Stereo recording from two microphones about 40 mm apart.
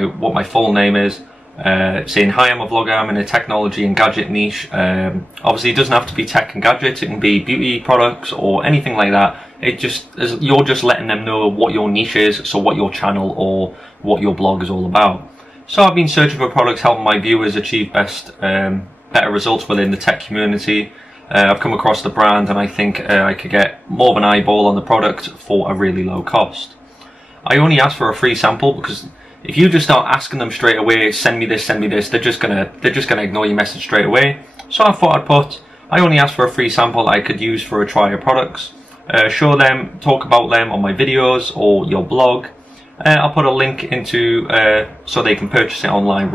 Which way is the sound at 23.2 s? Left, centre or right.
Centre.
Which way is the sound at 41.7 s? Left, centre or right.
Centre.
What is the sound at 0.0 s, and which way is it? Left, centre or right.
Speech, centre.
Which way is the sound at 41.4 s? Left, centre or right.
Right.